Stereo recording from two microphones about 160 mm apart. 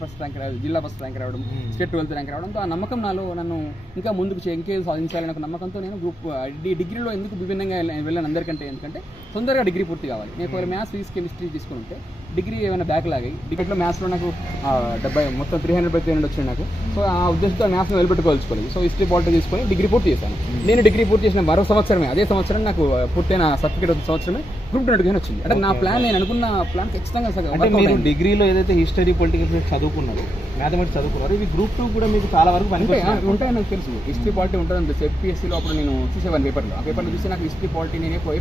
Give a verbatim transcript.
First rank రావడం, జిల్లా first rank రావడం, స్టేట్ ట్వెల్త్ ర్యాంక్ రావడంతో ఆ నమ్మకం నాలో నన్ను ఇంకా ముందుకు ఇంకేం సాధించాలని ఒక నమ్మకంతో నేను గ్రూప్ డిగ్రీలో ఎందుకు విభిన్నంగా వెళ్ళాను అందరికంటే, ఎందుకంటే తొందరగా డిగ్రీ పూర్తి కావాలి. నేను ఒకవేళ మ్యాథ్స్ ఫిజిక్స్ కెమిస్ట్రీ తీసుకుంటే డిగ్రీ ఏమైనా బ్యాక్ లాగాయి, డిగ్రీలో మ్యాథ్స్లో నాకు డెబ్బై మొత్తం three hundred by three hundred వచ్చింది నాకు. సో ఆ ఉద్దేశంతో మ్యాథ్స్ని వెళ్ళిపెట్టుకోవాల్సుకోలేదు. సో హిస్టరీ పాలిటీ తీసుకొని డిగ్రీ పూర్తి చేశాను. నేను డిగ్రీ పూర్తి చేసిన మరో సంవత్సరమే, అదే సంవత్సరం నాకు పూర్తయిన సర్టిఫికేట్ వచ్చిన సంవత్సరమే గ్రూప్ టూ నోటిఫికేషన్ వచ్చింది. అంటే నా ప్లాన్, నేను అనుకున్న ప్లాన్ ఖచ్చితంగా. అంటే మీరు డిగ్రీలో ఏదైతే హిస్టరీ పొలిటికల్ చదువుకున్నారు, మ్యాథమెటిక్స్ చదువుకున్నారు, ఇవి గ్రూప్ టూ కూడా మీకు చాలా వరకు ఉంటాయి. నాకు తెలుసు హిస్టరీ పాలిటీ ఉంటుందని చెప్పి ఎస్పీఎస్సీలో అప్పుడు నేను చూసేవాడిని పేపర్లో. ఆ పేపర్లో చూసి నాకు హిస్టరీ పాలిటీ నేను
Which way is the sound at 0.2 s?
40° left (ahead or behind).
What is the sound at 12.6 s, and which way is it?
Speech, 35° left (ahead or behind).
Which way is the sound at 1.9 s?
40° left (ahead or behind).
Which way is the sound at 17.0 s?
20° left (ahead or behind).